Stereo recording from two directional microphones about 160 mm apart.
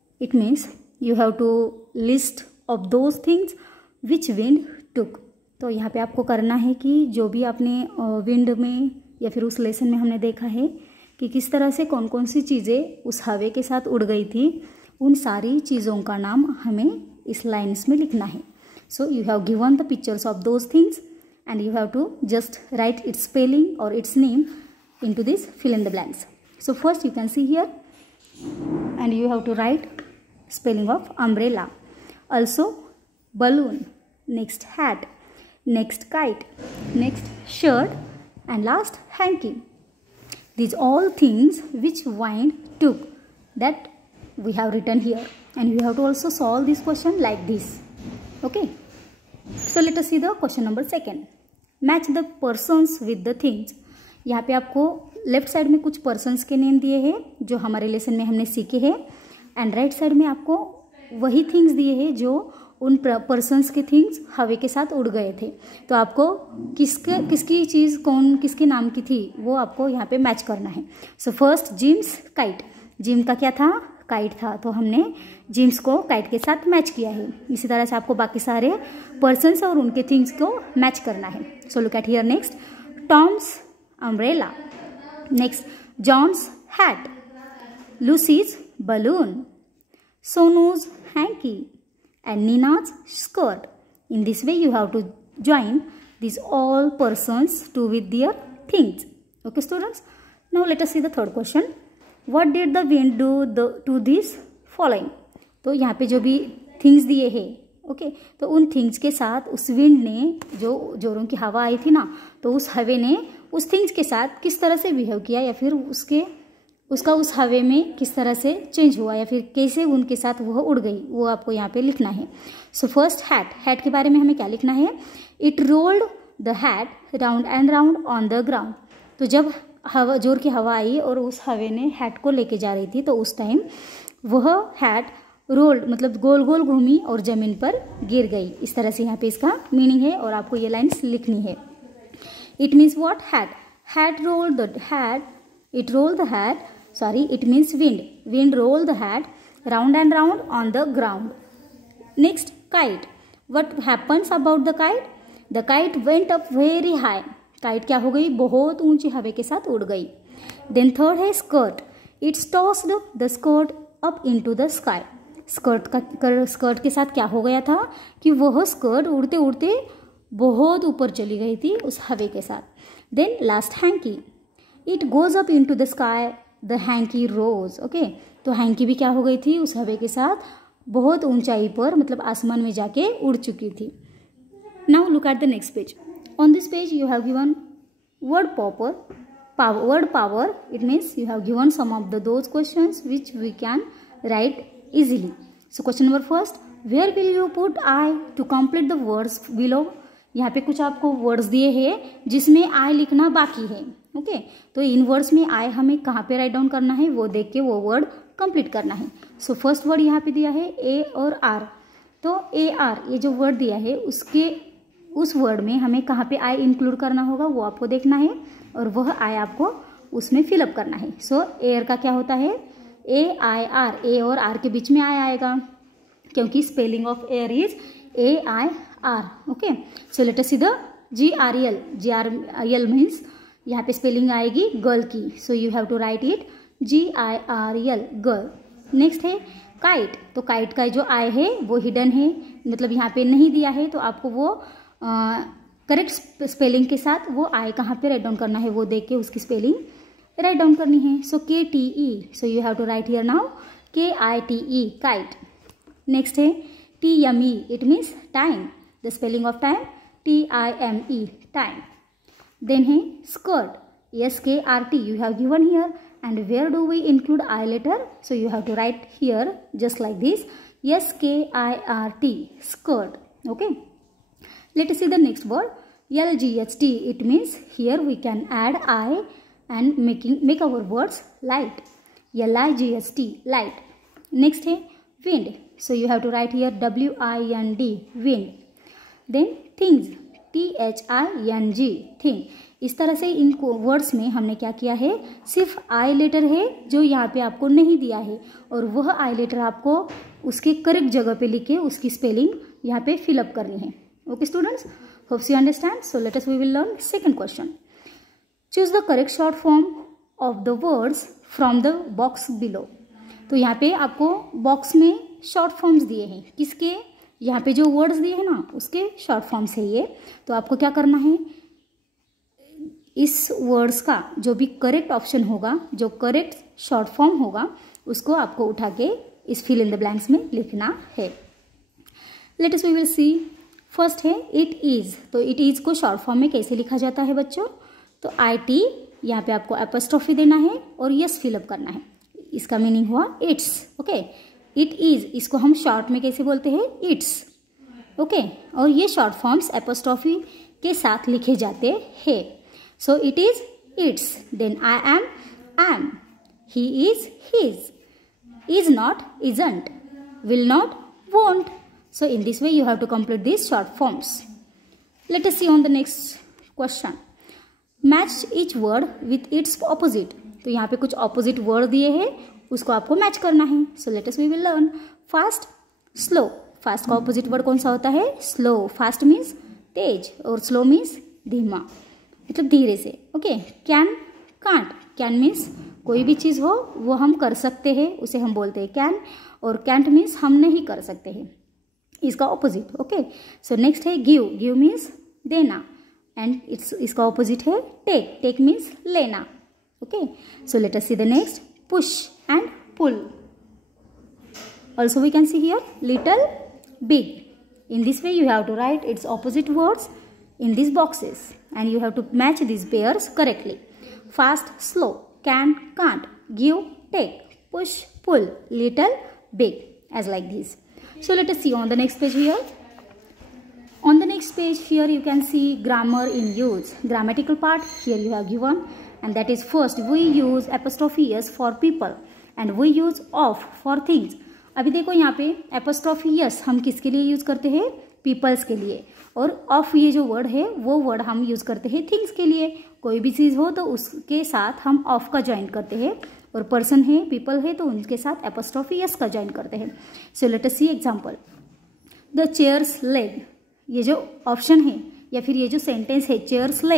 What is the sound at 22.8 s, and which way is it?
A woman's voice, 20° right (ahead or behind).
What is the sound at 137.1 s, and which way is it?
A woman's voice, 25° right (ahead or behind).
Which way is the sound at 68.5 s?
20° right (ahead or behind).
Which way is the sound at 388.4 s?
20° right (ahead or behind).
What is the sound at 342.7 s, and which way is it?
A woman's voice, 25° right (ahead or behind).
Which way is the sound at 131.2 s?
Centre (ahead or behind).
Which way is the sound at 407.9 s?
15° right (ahead or behind).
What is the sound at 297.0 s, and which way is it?
A woman's voice, 25° right (ahead or behind).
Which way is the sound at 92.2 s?
20° right (ahead or behind).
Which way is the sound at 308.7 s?
20° right (ahead or behind).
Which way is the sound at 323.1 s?
30° right (ahead or behind).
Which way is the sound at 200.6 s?
5° right (ahead or behind).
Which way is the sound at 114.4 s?
25° right (ahead or behind).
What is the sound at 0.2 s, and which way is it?
A woman's voice, 15° right (ahead or behind).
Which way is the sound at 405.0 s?
20° right (ahead or behind).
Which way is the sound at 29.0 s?
Centre (ahead or behind).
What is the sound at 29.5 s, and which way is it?
A woman's voice, 15° right (ahead or behind).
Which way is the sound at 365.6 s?
25° right (ahead or behind).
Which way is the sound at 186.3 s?
25° right (ahead or behind).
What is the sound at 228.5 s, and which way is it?
A woman's voice, 20° right (ahead or behind).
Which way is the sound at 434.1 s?
15° right (ahead or behind).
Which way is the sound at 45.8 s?
20° right (ahead or behind).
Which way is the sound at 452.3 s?
20° right (ahead or behind).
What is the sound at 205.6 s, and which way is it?
A woman's voice, 20° right (ahead or behind).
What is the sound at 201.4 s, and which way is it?
A woman's voice, 25° right (ahead or behind).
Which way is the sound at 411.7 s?
15° right (ahead or behind).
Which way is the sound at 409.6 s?
20° right (ahead or behind).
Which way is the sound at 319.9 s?
25° right (ahead or behind).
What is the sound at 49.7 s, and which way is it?
A woman's voice, 20° right (ahead or behind).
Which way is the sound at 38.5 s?
20° right (ahead or behind).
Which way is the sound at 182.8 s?
30° right (ahead or behind).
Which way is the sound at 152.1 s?
30° right (ahead or behind).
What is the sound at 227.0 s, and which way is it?
A woman's voice, 5° right (ahead or behind).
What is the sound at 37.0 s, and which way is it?
A woman's voice, centre (ahead or behind).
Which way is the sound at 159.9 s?
25° right (ahead or behind).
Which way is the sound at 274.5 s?
20° right (ahead or behind).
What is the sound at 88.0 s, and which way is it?
A woman's voice, 15° right (ahead or behind).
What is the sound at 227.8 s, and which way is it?
A woman's voice, 20° right (ahead or behind).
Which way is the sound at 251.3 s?
25° right (ahead or behind).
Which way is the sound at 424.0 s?
20° right (ahead or behind).